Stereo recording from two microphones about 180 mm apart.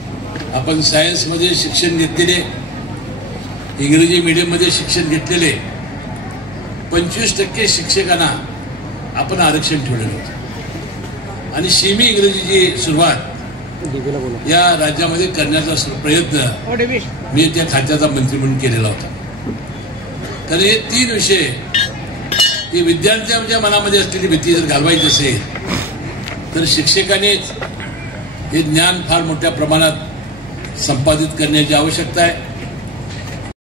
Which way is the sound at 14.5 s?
55° left (ahead or behind).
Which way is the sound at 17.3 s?
55° left (ahead or behind).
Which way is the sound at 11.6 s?
55° left (ahead or behind).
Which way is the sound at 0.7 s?
70° left (ahead or behind).